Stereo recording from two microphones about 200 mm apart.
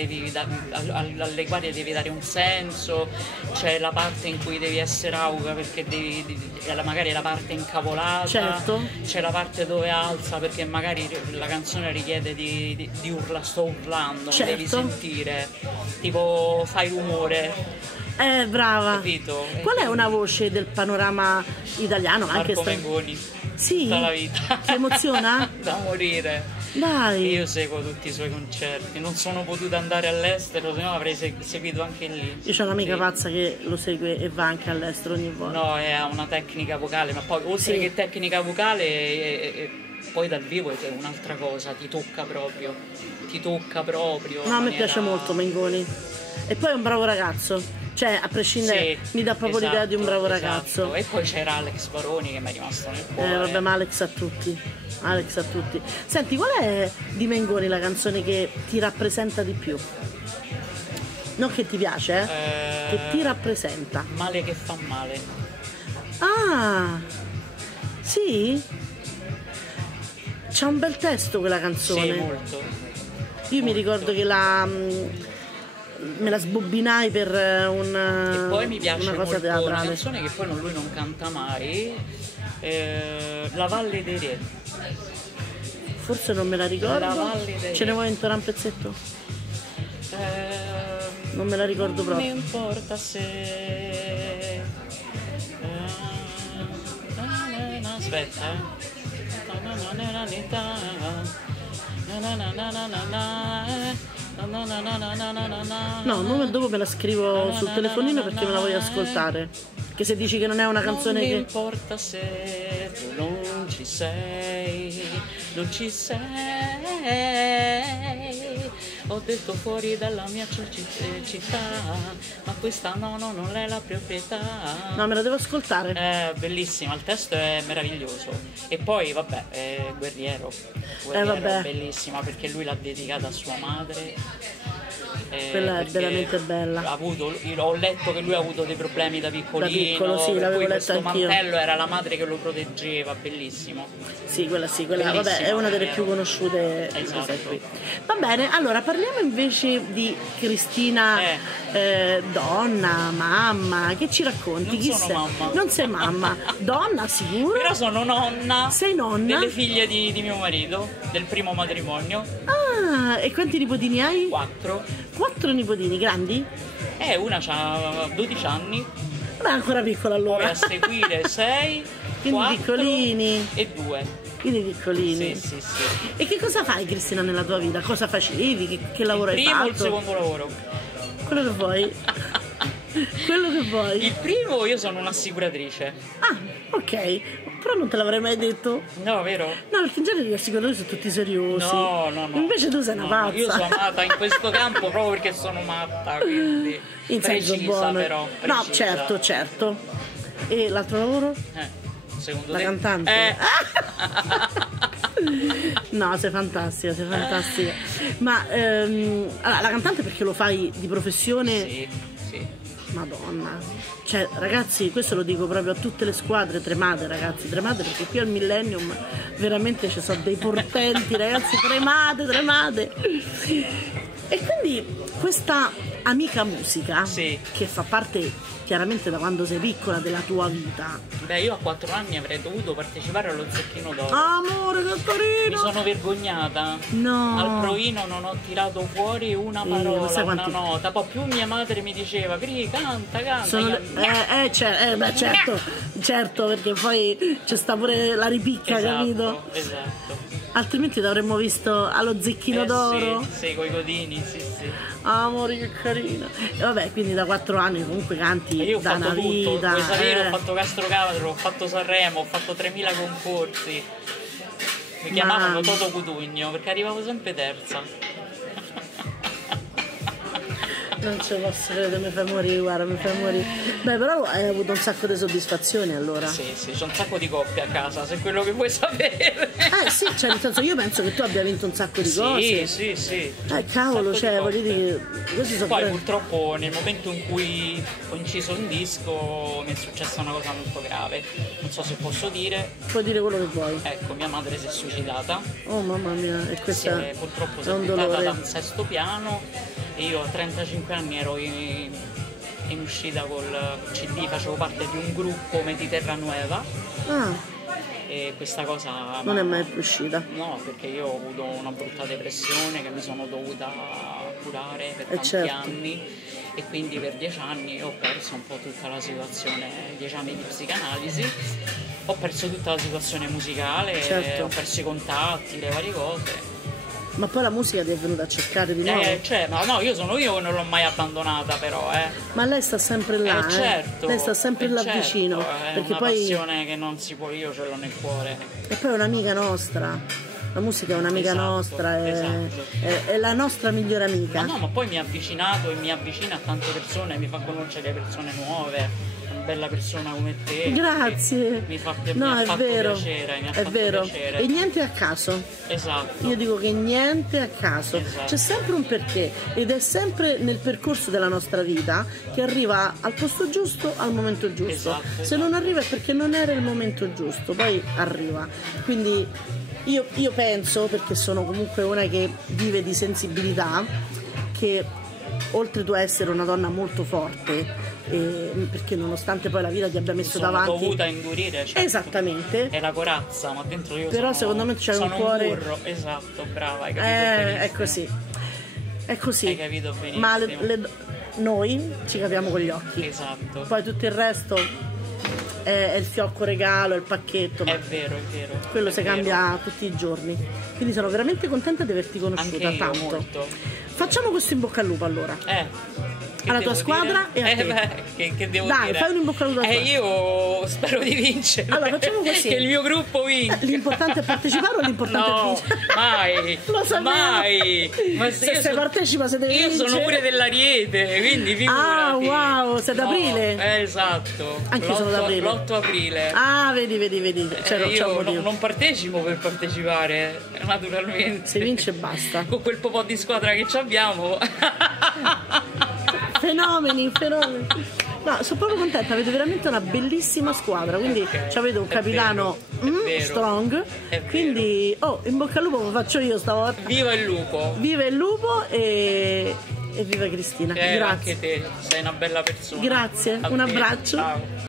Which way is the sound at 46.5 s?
10° right (ahead or behind).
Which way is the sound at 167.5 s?
5° right (ahead or behind).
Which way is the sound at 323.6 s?
5° right (ahead or behind).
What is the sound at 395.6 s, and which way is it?
Speech, 15° right (ahead or behind).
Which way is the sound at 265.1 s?
5° right (ahead or behind).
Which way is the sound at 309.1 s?
10° right (ahead or behind).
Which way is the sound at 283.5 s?
15° right (ahead or behind).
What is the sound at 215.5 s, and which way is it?
Speech, 10° right (ahead or behind).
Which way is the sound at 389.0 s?
10° right (ahead or behind).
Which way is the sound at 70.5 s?
5° right (ahead or behind).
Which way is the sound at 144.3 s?
5° right (ahead or behind).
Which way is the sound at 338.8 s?
15° right (ahead or behind).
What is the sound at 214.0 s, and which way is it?
Speech, 10° right (ahead or behind).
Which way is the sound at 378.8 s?
15° right (ahead or behind).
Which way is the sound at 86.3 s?
5° right (ahead or behind).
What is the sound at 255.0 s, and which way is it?
Speech, 5° right (ahead or behind).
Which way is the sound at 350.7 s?
15° right (ahead or behind).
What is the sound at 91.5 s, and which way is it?
Speech, 5° right (ahead or behind).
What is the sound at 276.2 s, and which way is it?
Speech, 5° right (ahead or behind).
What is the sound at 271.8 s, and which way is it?
Speech, 10° right (ahead or behind).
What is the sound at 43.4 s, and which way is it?
Speech, 5° right (ahead or behind).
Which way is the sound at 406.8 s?
10° right (ahead or behind).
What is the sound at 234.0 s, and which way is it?
Speech, 10° right (ahead or behind).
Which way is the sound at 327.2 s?
15° right (ahead or behind).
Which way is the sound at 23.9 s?
5° right (ahead or behind).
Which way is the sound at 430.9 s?
5° right (ahead or behind).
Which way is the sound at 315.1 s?
15° right (ahead or behind).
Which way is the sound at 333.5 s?
5° right (ahead or behind).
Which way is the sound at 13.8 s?
5° right (ahead or behind).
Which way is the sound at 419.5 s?
5° right (ahead or behind).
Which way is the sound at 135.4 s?
5° right (ahead or behind).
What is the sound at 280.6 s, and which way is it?
Speech, 15° right (ahead or behind).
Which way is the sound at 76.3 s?
5° right (ahead or behind).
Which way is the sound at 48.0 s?
10° right (ahead or behind).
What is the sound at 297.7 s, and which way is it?
Speech, 10° right (ahead or behind).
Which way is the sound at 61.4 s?
10° right (ahead or behind).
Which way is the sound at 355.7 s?
5° right (ahead or behind).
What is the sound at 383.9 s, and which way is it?
Speech, 10° right (ahead or behind).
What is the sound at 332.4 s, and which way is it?
Speech, 15° right (ahead or behind).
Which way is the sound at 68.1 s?
5° right (ahead or behind).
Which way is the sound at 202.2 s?
5° right (ahead or behind).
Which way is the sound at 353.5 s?
15° right (ahead or behind).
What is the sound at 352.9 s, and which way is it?
A man's voice, 5° right (ahead or behind).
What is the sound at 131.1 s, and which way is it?
A man's voice, 10° right (ahead or behind).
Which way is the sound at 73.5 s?
5° right (ahead or behind).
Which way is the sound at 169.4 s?
10° right (ahead or behind).